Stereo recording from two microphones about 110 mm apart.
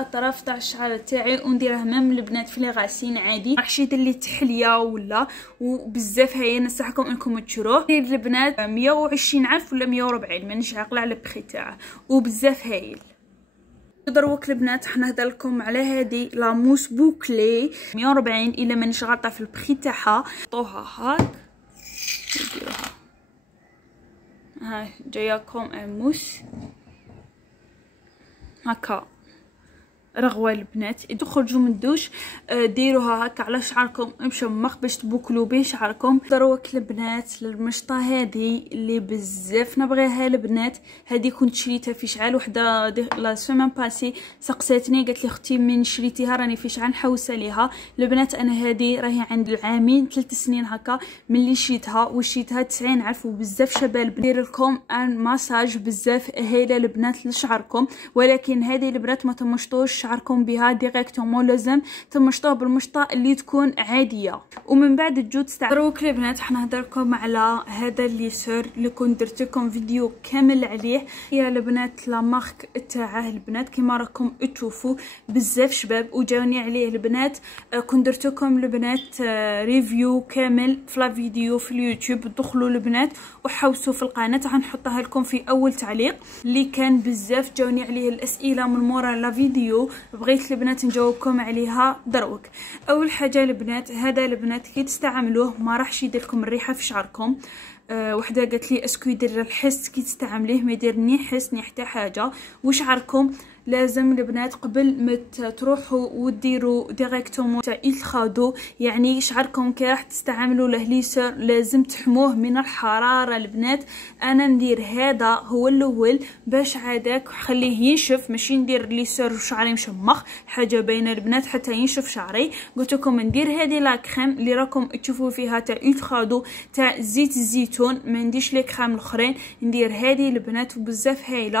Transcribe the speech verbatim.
الطرف تاع الشعر تاعي ونديره ميم البنات في لي غاسين عادي، راح شي يدير لي تحليه ولا وبزاف. هيا ننصحكم انكم تشروه. ندير البنات مية وعشرين الف ولا مية وربعين، مانيش عاقله على البخي تاعه، وبزاف هايل. دروك البنات راح نهضر لكم على هذه لا موس بوكلي مية وربعين الا مانيش غلطه في البخي تاعها. طوها هاك نديروها، ها جاياكم موس هكا رغوه البنات. تخرجوا من الدوش ديروها هكا على شعركم مشمخ باش تبوكلوا به شعركم. دروك البنات للمشطه هذه اللي بزاف نبغيها البنات، هذه كنت شريتها في شعال وحده لا سيمين باسي سقساتني قالت لي اختي من شريتيها راني في شعال نحوسه ليها البنات. انا هذه راهي عند العامين ثلاث سنين هكا ملي شريتها وشريتها تسعين الف وبزاف شباب. ندير لكم ان ماساج بزاف هايله البنات لشعركم، ولكن هذه البنات ما تمشطوش شعركم بها ديريكتومون، لازم تمشطوه بالمشطه اللي تكون عاديه ومن بعد تجو تستعملوا. دروك البنات راح نهضر لكم على هذا الليسور اللي كنت درت لكم فيديو كامل عليه. هي البنات لا مارك تاعه البنات كيما راكم تشوفوا بزاف شباب وجاوني عليه البنات. كنت درت لكم البنات ريفيو كامل في لا فيديو في اليوتيوب، دخلوا البنات وحوسوا في القناه، غنحطها لكم في اول تعليق. اللي كان بزاف جاوني عليه الاسئله من مورا لا فيديو بغيت البنات نجاوبكم عليها دروك. اول حاجه البنات هذا البنات كي تستعملوه ما راحش يدير لكم الريحه في شعركم. أه وحده قالت لي اسكو يدير الحس كي تستعمليه، ما يدير ني حس ني حتى حاجه. وشعركم لازم البنات قبل ما تروحوا وديروا ديريكتومون تاع الخادو، يعني شعركم كي راح تستعملوا له ليسور لازم تحموه من الحراره البنات. انا ندير هذا هو الاول باش عاداك خليه ينشف، ماشي ندير ليسور وشعري مشمخ حاجه باينه البنات حتى ينشف شعري. قلت لكم ندير هذه لا كريم اللي راكم تشوفوا فيها تاع الخادو تاع زيت الزيتون، ما نديش لي كريم الاخرين، ندير هذه البنات وبزاف هايله.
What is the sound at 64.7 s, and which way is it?
A woman's voice, 20° left (ahead or behind).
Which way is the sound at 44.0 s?
35° left (ahead or behind).